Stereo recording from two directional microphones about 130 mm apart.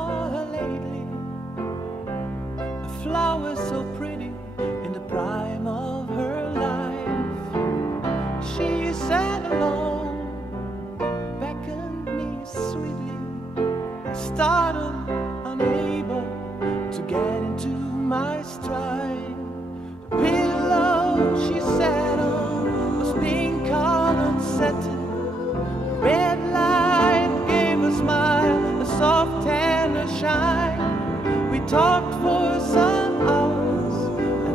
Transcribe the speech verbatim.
her lately, a flower so pretty in the prime of her life. She sat alone, beckoned me sweetly, and startled, unable to get into my stride. The pillow she sat on was pink colored satin. The red light gave a smile, a soft tender shine. We talked for some hours.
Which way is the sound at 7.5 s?
25° left (ahead or behind).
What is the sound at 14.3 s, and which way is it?
Music, 5° left (ahead or behind).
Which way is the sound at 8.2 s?
5° left (ahead or behind).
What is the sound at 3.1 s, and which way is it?
Music, 5° left (ahead or behind).